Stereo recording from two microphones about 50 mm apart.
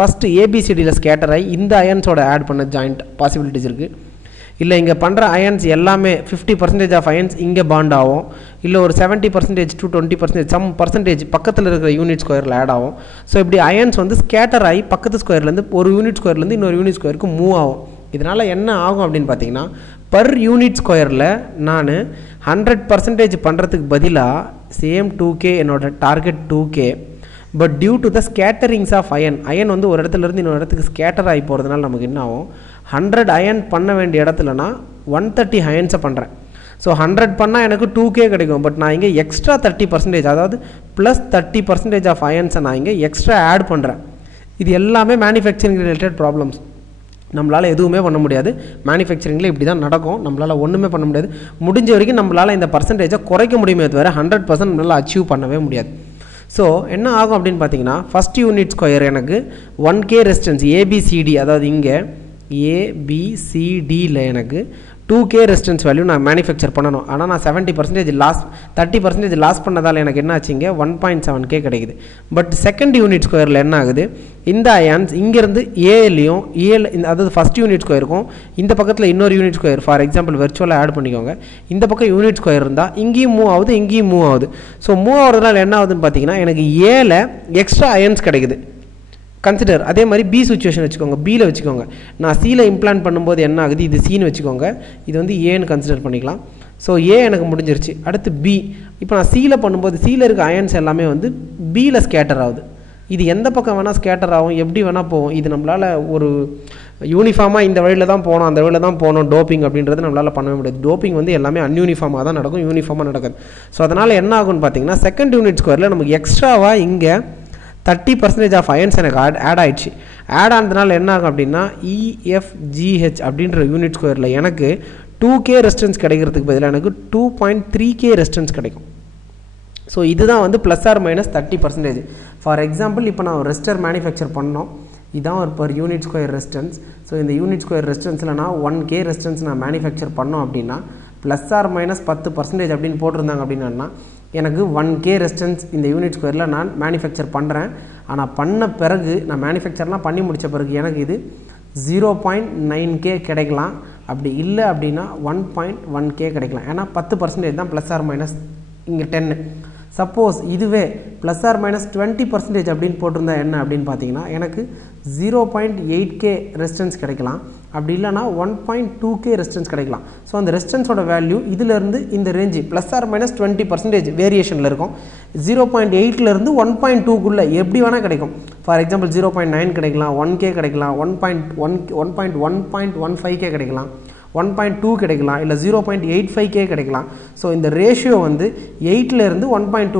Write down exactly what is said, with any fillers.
First ஏபிசிடியில் scatter ஆகி இந்த அயன்ஸோட add பண்ண ஜாயிண்ட் பாசிபிலிட்டிஸ் இருக்குது. இல்லை இங்கே பண்ணுற அயன்ஸ் எல்லாமே ஃபிஃப்டி பர்சன்டேஜ் ஆஃப் அயன்ஸ் இங்கே பாண்ட் ஆகும். இல்லை ஒரு seventy percentage to twenty percentage some percentage பக்கத்தில் இருக்கிற யூனிட் ஸ்கொயரில் ஆட் ஆகும். ஸோ இப்படி அயன்ஸ் வந்து ஸ்கேட்டர் ஆகி பக்கத்து ஸ்கொயர்லேருந்து ஒரு யூனிட் ஸ்கொயர்லேருந்து இன்னொரு யூனிட் ஸ்கொயருக்கு மூவ் ஆகும். இதனால் என்ன ஆகும் அப்படின்னு பார்த்தீங்கன்னா, பர் யூனிட் ஸ்கொயரில் நான் ஹண்ட்ரட் பர்சன்டேஜ் பண்ணுறதுக்கு பதிலாக சேம் டூ கே என்னோட target two K but due to the ஸ்கேட்டரிங்ஸ் of iron iron வந்து ஒரு இடத்துலேருந்து இன்னொரு இடத்துக்கு ஸ்கேட்டர் ஆகி போகிறதுனால நமக்கு என்ன ஆகும், ஹண்ட்ரட் அயன் பண்ண வேண்டிய இடத்துலனா ஒன் தேர்ட்டி அயன்ஸை பண்ணுறேன். ஸோ ஹண்ட்ரட் பண்ணால் எனக்கு டூ கே கிடைக்கும். பட் நான் இங்கே எக்ஸ்ட்ரா தேர்ட்டி பர்சன்டேஜ் அதாவது ப்ளஸ் தேர்ட்டி பர்சன்டேஜ் ஆஃப் அயன்ஸை நான் இங்கே எக்ஸ்ட்ரா ஆட் பண்ணுறேன். இது எல்லாமே மேனுஃபேக்சரிங் ரிலேட்டட் ப்ராப்ளம்ஸ். நம்மளால் எதுவுமே பண்ண முடியாது. மேனுஃபேக்சரிங்கில் இப்படி தான் நடக்கும். நம்மளால் ஒன்றுமே பண்ண முடியாது. முடிஞ்ச வரைக்கும் நம்மளால் இந்த பர்சன்டேஜை குறைக்க முடியுமே தவிர ஹண்ட்ரட் பர்சன்ட் நம்மளால் அச்சீவ் பண்ணவே முடியாது. ஸோ என்ன ஆகும் அப்படின்னு பார்த்தீங்கன்னா, ஃபஸ்ட் யூனிட் ஸ்கொயர் எனக்கு ஒன் கே ரெசிஸ்டன்ஸ் ஏபிசிடி அதாவது இங்கே ஏபிசிடியில் எனக்கு டூ கே ரெசிஸ்டன்ஸ் வேல்யூ நான் மேனுஃபேக்சர் பண்ணணும். ஆனால் நான் seventy percentage loss thirty percentage loss பண்ணதால் எனக்கு என்ன ஆச்சுங்க ஒன் பாயிண்ட் செவன் கே கிடைக்குது. பட் செகண்ட் யூனிட் ஸ்கொயரில் என்ன ஆகுது, இந்த அயான்ஸ் இங்கேருந்து ஏலையும் ஏல இந்த அதாவது ஃபஸ்ட் யூனிட் ஸ்கொயருக்கும் இந்த பக்கத்தில் இன்னொரு unit square for example வெர்ச்சுவலாக add பண்ணிக்கோங்க. இந்த பக்கம் யூனிட் ஸ்கொயர் இருந்தால் இங்கேயும் மூவ் ஆகுது இங்கேயும் மூவ் ஆகுது. ஸோ மூவ் ஆகிறதுனால என்ன ஆகுதுன்னு பார்த்தீங்கன்னா, எனக்கு ஏல எக்ஸ்ட்ரா அயன்ஸ் கிடைக்குது. கன்சிடர் அதே மாதிரி பி சிச்சுவேஷன் வச்சுக்கோங்க, பியில் வச்சுக்கோங்க. நான் சியில் இம்ப்ளான்ட் பண்ணும்போது என்ன ஆகுது, இது சின்னு வச்சுக்கோங்க, இது வந்து ஏன்னு கன்சிடர் பண்ணிக்கலாம். ஸோ ஏ எனக்கு முடிஞ்சிருச்சு. அடுத்து பி. இப்போ நான் சியில் பண்ணும்போது சியில் இருக்க அயன்ஸ் எல்லாமே வந்து பியில் ஸ்கேட்டர் ஆகுது. இது எந்த பக்கம் வேணால் ஸ்கேட்டர் ஆகும், எப்படி வேணால் போகும். இது நம்மளால் ஒரு யூனிஃபார்மாக இந்த வழியில் தான் போகணும் அந்த வழியில் தான் போகணும் டோப்பிங் அப்படின்றது நம்மளால் பண்ணவே முடியாது. டோப்பிங் வந்து எல்லாமே அன்யூனிஃபார்மாக தான் நடக்கும், யூனிஃபார்மாக நடக்குது. ஸோ அதனால் என்ன ஆகும்னு பார்த்தீங்கன்னா, செகண்ட் யூனிட் ஸ்கொயரில் நமக்கு எக்ஸ்ட்ராவாக இங்கே தேர்ட்டி பர்சன்டேஜ் ஆஃப் அயன்ஸ் எனக்கு ஆட் ஆட் ஆகிடுச்சு. ஆட் ஆனதுனால என்ன ஆகும் அப்படின்னா, இஎஃப்ஜிஹெச் அப்படின்ற யூனிட் ஸ்கொயரில் எனக்கு டூ கே ரெசிஸ்டன்ஸ் கிடைக்கிறதுக்கு பதிலாக எனக்கு two point three K resistance கிடைக்கும். ஸோ இதுதான் வந்து plus R minus thirty percentage. For example இப்போ நான் ஒரு ரெசிஸ்டர் மேனுஃபேக்சர் பண்ணோம். இதுதான் ஒரு per unit square resistance. So இந்த யூனிட் ஸ்கொயர் ரெசிஸ்டன்ஸில் நான் ஒன் கே ரெசிஸ்டன்ஸ் நான் மேனுஃபேக்சர் பண்ணோம் அப்படின்னா ப்ளஸ் ஆர் மைனஸ் பத்து பர்சன்டேஜ் அப்படின்னு போட்டிருந்தாங்க அப்படின்னா எனக்கு ஒன் கே ரெசிஸ்டன்ஸ் இந்த யூனிட் ஸ்கொயரில் நான் மேனுஃபேக்சர் பண்ணுறேன். ஆனால் பண்ண பிறகு நான் மேனுஃபேக்சர்லாம் பண்ணி முடித்த பிறகு எனக்கு இது ஜீரோ பாயிண்ட் நைன் கே கிடைக்கலாம். அப்படி இல்லை அப்படின்னா ஒன் பாயிண்ட் ஒன் கே கிடைக்கலாம். ஏன்னா பத்து பர்சன்டேஜ் தான் ப்ளஸ் ஆர் மைனஸ் இங்கே டென்னு. சப்போஸ் இதுவே plus R minus twenty percentage அப்படின்னு போட்டிருந்தா என்ன அப்படின்னு பார்த்தீங்கன்னா எனக்கு zero point eight K resistance கிடைக்கலாம். அப்படி இல்லைனா one point two K resistance கிடைக்கலாம். ஸோ அந்த ரெசிஸ்டன்ஸோட வேல்யூ இதிலேருந்து இந்த range plus R minus twenty percentage வேரியேஷனில் இருக்கும். ஜீரோ பாயிண்ட் எயிட்லேருந்து ஒன் பாயிண்ட் டூக்குள்ளே எப்படி வேணால் கிடைக்கும். For example zero point nine கிடைக்கலாம், ஒன் கே கிடைக்கலாம், one point one one point one point one five K கிடைக்கலாம், ஒன் பாயிண்ட் டூ கிடைக்கலாம், இல்லை zero point eight five K கிடைக்கலாம். ஸோ இந்த ரேஷியோ வந்து எயிட்லேருந்து ஒன் பாயிண்ட் டூ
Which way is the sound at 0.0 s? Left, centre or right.
Left.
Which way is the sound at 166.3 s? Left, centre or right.
Left.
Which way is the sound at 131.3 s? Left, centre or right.
Left.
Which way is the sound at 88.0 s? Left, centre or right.
Left.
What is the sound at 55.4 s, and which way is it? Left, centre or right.
A man's voice, left.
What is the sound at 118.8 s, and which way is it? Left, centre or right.
A man's voice, left.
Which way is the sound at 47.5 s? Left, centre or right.
Left.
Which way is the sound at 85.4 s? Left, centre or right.
Left.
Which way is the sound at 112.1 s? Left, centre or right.
Left.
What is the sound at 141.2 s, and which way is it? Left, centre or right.
A man's voice, left.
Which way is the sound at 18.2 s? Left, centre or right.
Left.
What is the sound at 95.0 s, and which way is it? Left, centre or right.
A man's voice, left.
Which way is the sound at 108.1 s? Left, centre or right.
Left.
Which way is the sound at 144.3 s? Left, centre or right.
Left.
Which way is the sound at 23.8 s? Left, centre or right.
Left.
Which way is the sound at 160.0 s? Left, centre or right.
Left.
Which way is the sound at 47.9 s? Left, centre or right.
Left.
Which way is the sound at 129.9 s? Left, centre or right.
Left.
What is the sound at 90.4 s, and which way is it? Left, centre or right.
A man's voice, left.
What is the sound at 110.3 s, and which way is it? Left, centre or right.
A man's voice, left.